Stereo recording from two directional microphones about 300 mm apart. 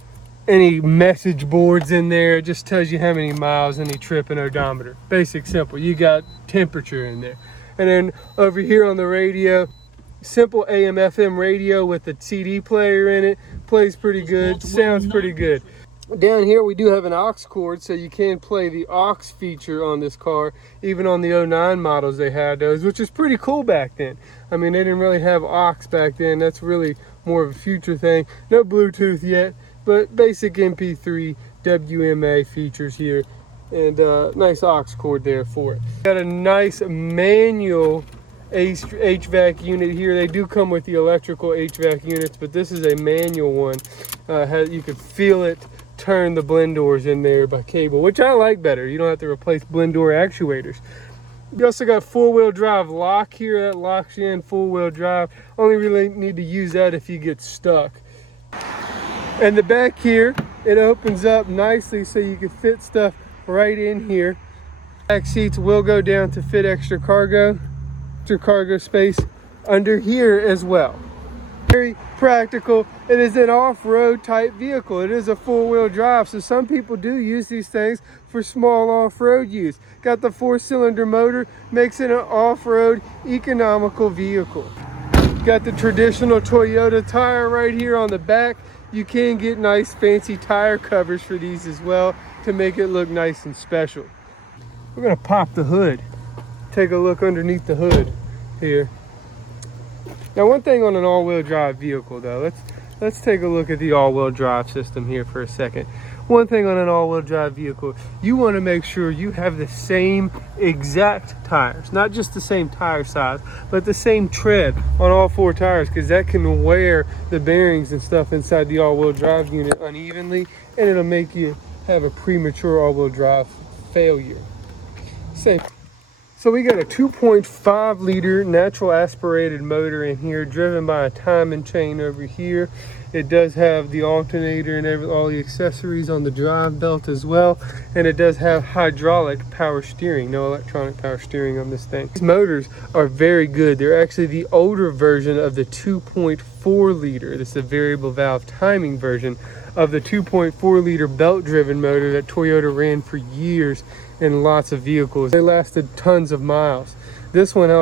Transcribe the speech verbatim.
any message boards in there. It just tells you how many miles, any trip and odometer. Basic, simple. You got temperature in there. And then over here on the radio, simple A M F M radio with a C D player in it. Plays pretty good, sounds pretty good. Down here we do have an aux cord, so you can play the aux feature on this car. Even on the oh nine models they had those, which is pretty cool back then. I mean, they didn't really have aux back then. That's really more of a future thing. No Bluetooth yet, but basic M P three W M A features here. And uh, nice aux cord there for it. Got a nice manual H V A C unit here. They do come with the electrical H V A C units, but this is a manual one. Uh, has, you can feel it turn the blend doors in there by cable, which I like better. You don't have to replace blend door actuators. You also got four-wheel drive lock here. That locks you in four-wheel drive. Only really need to use that if you get stuck. And the back here, it opens up nicely so you can fit stuff right in here. Back seats will go down to fit extra cargo, extra cargo space under here as well. Very practical. It is an off-road type vehicle. It is a four-wheel drive, so some people do use these things for small off-road use. Got the four-cylinder motor, makes it an off-road economical vehicle. Got the traditional Toyota tire right here on the back. You can get nice fancy tire covers for these as well to make it look nice and special. We're gonna pop the hood, take a look underneath the hood here. Now, one thing on an all-wheel drive vehicle though, let's let's take a look at the all-wheel drive system here for a second. One thing on an all-wheel drive vehicle, you want to make sure you have the same exact tires, not just the same tire size, but the same tread on all four tires, because that can wear the bearings and stuff inside the all-wheel drive unit unevenly, and it'll make you have a premature all-wheel drive failure. Same. So we got a two point five liter natural aspirated motor in here, driven by a timing chain over here. It does have the alternator and every, all the accessories on the drive belt as well. And it does have hydraulic power steering, no electronic power steering on this thing. These motors are very good. They're actually the older version of the two point four liter. This is a variable valve timing version of the two point four liter belt driven motor that Toyota ran for years in lots of vehicles. They lasted tons of miles. This one, however,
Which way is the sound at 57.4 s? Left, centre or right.
Centre.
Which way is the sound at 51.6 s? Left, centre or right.
Centre.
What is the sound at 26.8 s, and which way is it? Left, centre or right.
Speech, centre.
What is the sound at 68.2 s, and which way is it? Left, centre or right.
Speech, centre.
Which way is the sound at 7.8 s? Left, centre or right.
Centre.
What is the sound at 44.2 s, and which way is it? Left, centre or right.
Speech, centre.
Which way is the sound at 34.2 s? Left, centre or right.
Centre.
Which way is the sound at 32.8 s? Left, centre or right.
Centre.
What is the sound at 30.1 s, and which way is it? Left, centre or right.
Speech, centre.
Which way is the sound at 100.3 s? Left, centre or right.
Centre.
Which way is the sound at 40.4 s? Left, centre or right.
Centre.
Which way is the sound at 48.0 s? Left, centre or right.
Centre.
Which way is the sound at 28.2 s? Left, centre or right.
Centre.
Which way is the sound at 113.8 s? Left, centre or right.
Right.